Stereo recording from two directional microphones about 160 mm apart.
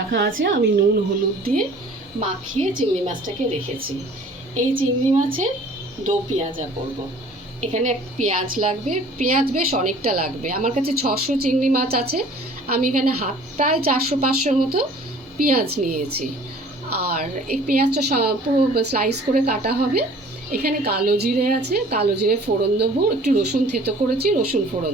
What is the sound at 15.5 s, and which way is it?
A woman's voice, 75° right (ahead or behind).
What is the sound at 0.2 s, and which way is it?
Speech, 90° right.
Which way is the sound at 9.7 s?
60° right (ahead or behind).